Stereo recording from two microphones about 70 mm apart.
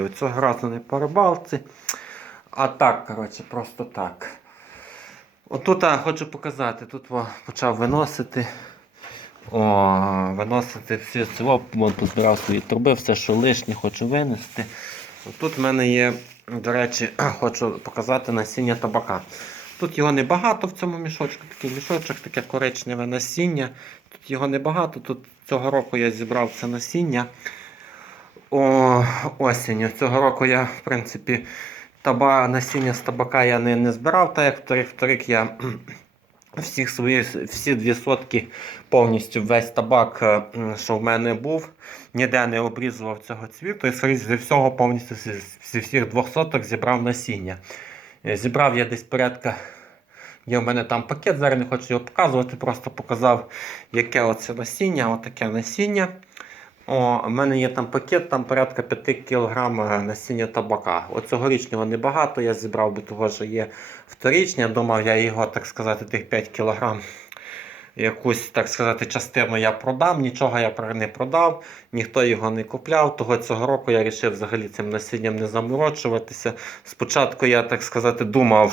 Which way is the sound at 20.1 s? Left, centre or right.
Centre.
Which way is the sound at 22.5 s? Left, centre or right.
Centre.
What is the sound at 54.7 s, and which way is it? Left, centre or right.
Speech, right.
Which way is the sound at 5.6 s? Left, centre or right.
Centre.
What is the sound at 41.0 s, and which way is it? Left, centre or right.
Speech, left.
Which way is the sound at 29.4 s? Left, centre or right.
Left.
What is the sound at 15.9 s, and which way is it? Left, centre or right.
Speech, right.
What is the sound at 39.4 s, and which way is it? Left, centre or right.
Speech, left.